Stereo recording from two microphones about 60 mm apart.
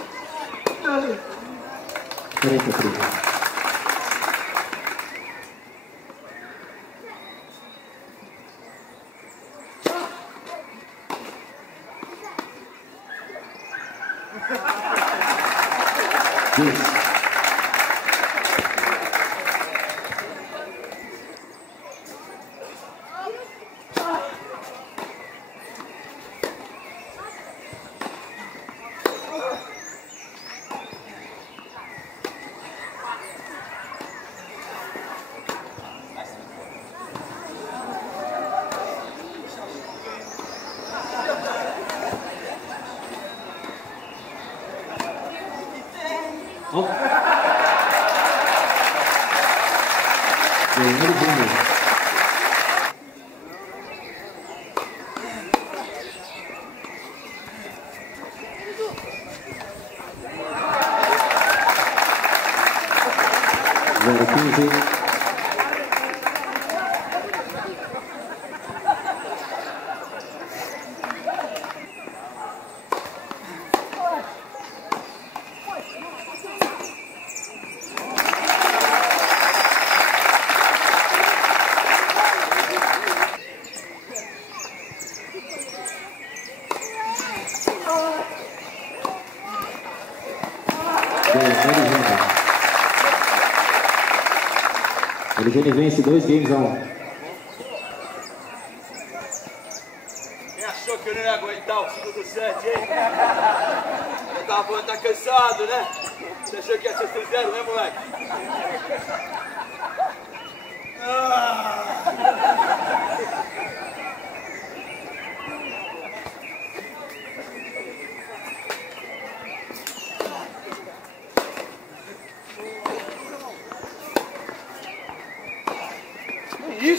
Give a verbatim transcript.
Very good. Yes. 어? 네, 이거 보이네요. 네, 김희수. Ele vence dois games a um. Quem achou que eu não ia aguentar o segundo set, hein? Eu tava falando, tá cansado, né? Você achou que ia ser seis a zero, né, moleque? Ah. Isso!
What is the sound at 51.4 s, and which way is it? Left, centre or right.
Applause, right.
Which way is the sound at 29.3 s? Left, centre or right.
Left.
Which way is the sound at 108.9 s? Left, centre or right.
Right.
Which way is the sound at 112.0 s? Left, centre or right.
Right.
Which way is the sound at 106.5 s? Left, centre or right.
Left.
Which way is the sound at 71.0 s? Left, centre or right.
Right.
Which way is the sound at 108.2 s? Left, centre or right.
Right.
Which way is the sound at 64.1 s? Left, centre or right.
Right.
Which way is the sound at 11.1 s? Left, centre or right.
Centre.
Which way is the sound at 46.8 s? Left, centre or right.
Right.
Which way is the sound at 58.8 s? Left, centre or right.
Centre.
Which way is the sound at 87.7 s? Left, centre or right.
Left.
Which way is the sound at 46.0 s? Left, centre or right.
Centre.